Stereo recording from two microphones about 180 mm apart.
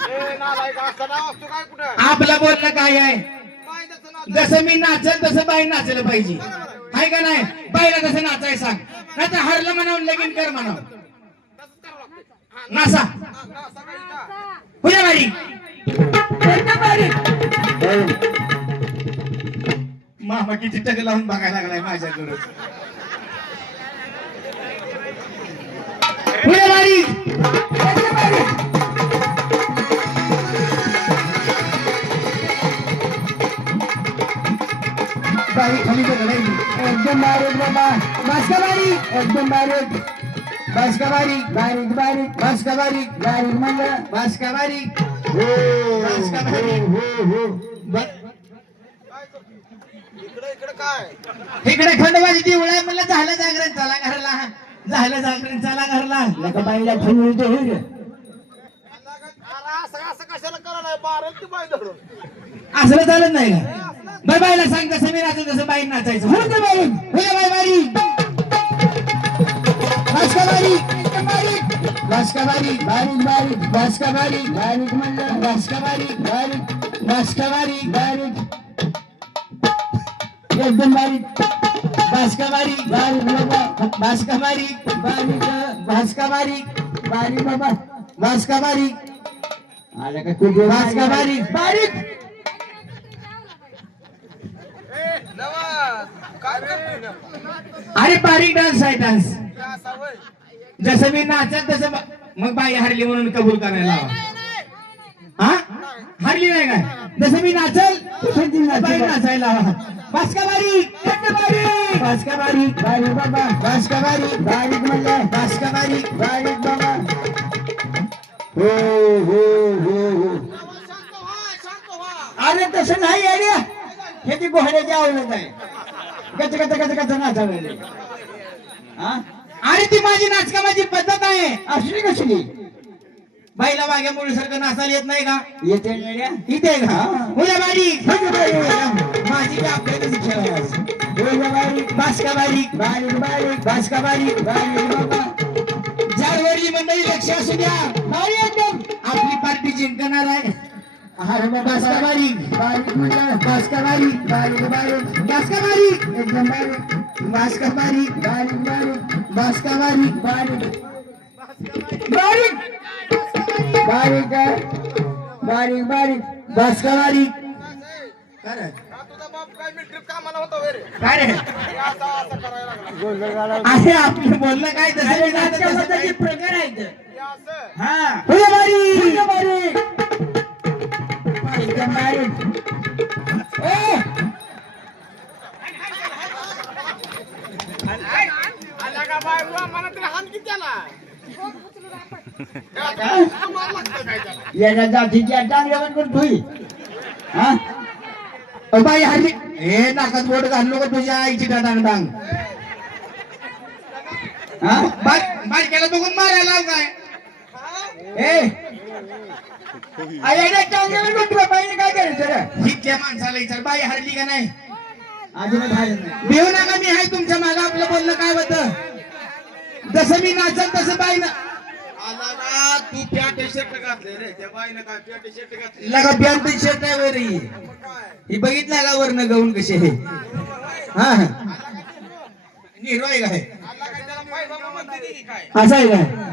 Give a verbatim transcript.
आपलं बोलणं काय आहे? जसं मी नाचल तसं बाई नाचलं पाहिजे, हाय का नाही? बाईला कसं नाचाय सांग, नाही तर हरलं म्हणावं लगीन कर म्हणावं. नासा हुया बारी मामा किती टक लावून बघायला लागलाय माझ्याकडे. हुया बारी एकदम बारीक बाबा, बस का बारीक, एकदम बारीक, बस का बारीक, बारीक बारीक, बस का बारीक, बारीक म्हणलं, बस का बारीक, हो बस का बारीक, हो हो इकडे इकडे काय इकडे खंडोबाची देऊळ आहे म्हणलं. झालं जागरण चला घरला, झालं जागरण चला घरला. नका बाईला खंडोबाची देऊळ असं कशाला करायला बारल की बाई धरून असलं चालत नाही का? बाई बाईला सांग कसं मी नाचू तसं बाई नाचायचं. हो का बाई? हो बाई बारी बारी बारी बारीक बारीक बारीक बारीक बारीक म्हणलं, बारीक बारीक बारीक बारीक एकदम बारीक, बासका बारीक बारीक बाबा, बासका बारीक बारीक, बासका बारीक बारीक बाबा, बासका बारीक आला का खूप बासका बारीक बारीक अरे बारीक डान्स आहे डान्स. जसं मी नाचत तसं मग बाई हरली म्हणून कबूल करायला हा हरली नाही काय? जसं मी नाचल बाई नाचायला हवा. बासका बारीक बारीक बासका बारीक बारीक बाबा, बासका बारीक बारीक म्हणलं, बासका बारीक बारीक बाबा. हो हो हो हो अरे तसं नाही आहे हे ती घोड्याची आवडत आहे. कच कच कच कच नाचावे. अरे ती माझी नाचकामाची पद्धत आहे. असली कसली? बाईला वाघ्या मुली सारखं नाचायला येत नाही का? येते इथे का? उद्या बारीक माझी आपल्याला खेळायला बारीक, बासका बारीक बारीक बारीक, बासका बारीक बारीक बाबा. जारवरली मंडळी लक्ष असू द्या, आपली पार्टी जिंकणार आहे. अरे बासका बारीक बारीक म्हणलं, बासका बारीक बारीक बारीक, बासका बारीक एकदम बारीक, बासका बारीक बारीक बारीक, बासका बारीक बारीक बारीक बारीक बारीक बारीक, बासका बारीक. अरे आपलं बोलणं काय तसं प्रकार आहेत. हा बारीक एकदम बारीक. याच्या जातीच्या चांगल्या तुई हा बाई हरली हे नाकात बोट घालू नको तुझ्या आईची डांग डांग. हा बारक्याला बघून मारायला लाव काय? काय करायचं? इतक्या माणसाला विचार बाई हरली का नाही? अजिबात हरली नाही. देऊ नका, मी आहे तुमच्या मागं. आपलं बोलणं काय होतं? जसं मी नाचत तसं बाई ना तू पॅन्ट शर्ट घातले रे त्या बाईनं. काय पॅन्ट शर्ट घातले? लगा पॅन्ट शर्ट आहे वर ही बघितलं का वरनं गाऊन कसे हे? हा निरो आहे काय? असं आहे काय?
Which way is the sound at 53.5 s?
80° left.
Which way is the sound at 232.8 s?
70° left (ahead or behind).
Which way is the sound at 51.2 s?
85° left.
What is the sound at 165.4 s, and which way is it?
A man's voice, 30° left (ahead or behind).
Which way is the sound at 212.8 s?
90° left.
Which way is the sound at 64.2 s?
40° left (ahead or behind).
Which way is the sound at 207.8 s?
90° left.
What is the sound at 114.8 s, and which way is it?
Music, 75° left (ahead or behind).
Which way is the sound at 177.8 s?
35° left (ahead or behind).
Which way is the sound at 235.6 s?
35° left (ahead or behind).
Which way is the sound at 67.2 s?
40° left (ahead or behind).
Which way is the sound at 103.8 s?
10° left (ahead or behind).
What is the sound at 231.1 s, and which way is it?
A man's voice, 35° left (ahead or behind).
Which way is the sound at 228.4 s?
35° left (ahead or behind).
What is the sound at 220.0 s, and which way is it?
A man's voice, 35° left (ahead or behind).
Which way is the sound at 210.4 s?
90° left.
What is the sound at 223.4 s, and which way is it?
A man's voice, 20° left (ahead or behind).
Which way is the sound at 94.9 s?
20° right (ahead or behind).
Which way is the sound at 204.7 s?
85° left.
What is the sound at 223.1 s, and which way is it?
A man's voice, 40° left (ahead or behind).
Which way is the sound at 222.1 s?
85° left.